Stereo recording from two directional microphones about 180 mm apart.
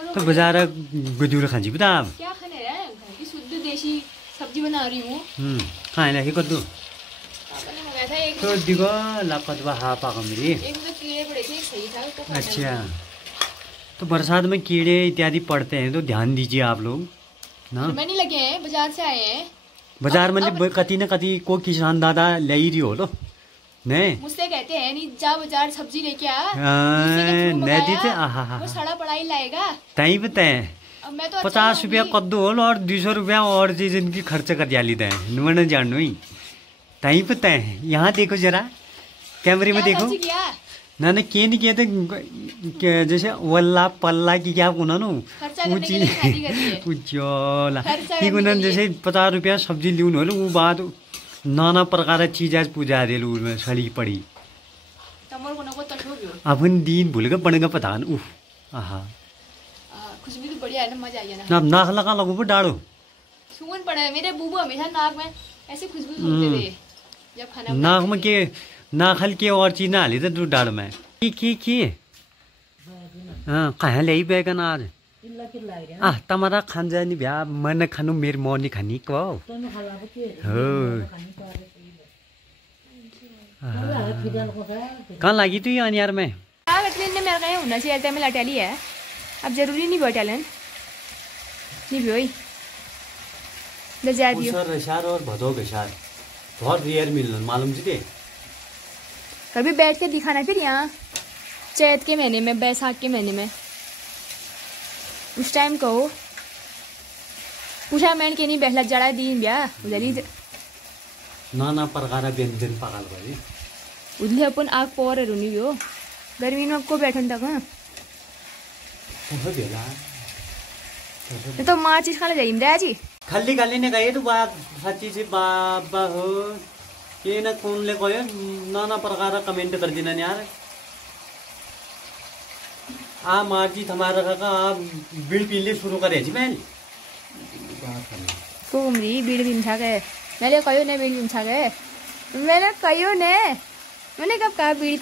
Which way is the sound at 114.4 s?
30° right (ahead or behind).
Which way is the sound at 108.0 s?
20° right (ahead or behind).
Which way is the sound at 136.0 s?
Centre (ahead or behind).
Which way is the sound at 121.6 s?
15° right (ahead or behind).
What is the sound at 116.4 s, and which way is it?
Speech, 15° right (ahead or behind).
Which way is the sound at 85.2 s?
Centre (ahead or behind).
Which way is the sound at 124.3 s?
Centre (ahead or behind).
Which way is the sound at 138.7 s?
10° right (ahead or behind).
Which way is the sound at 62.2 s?
15° right (ahead or behind).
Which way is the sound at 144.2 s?
5° right (ahead or behind).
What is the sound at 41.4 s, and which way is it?
Speech, 25° right (ahead or behind).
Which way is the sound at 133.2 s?
Centre (ahead or behind).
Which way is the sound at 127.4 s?
Centre (ahead or behind).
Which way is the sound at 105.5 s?
20° right (ahead or behind).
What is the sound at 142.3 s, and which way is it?
Speech, 20° right (ahead or behind).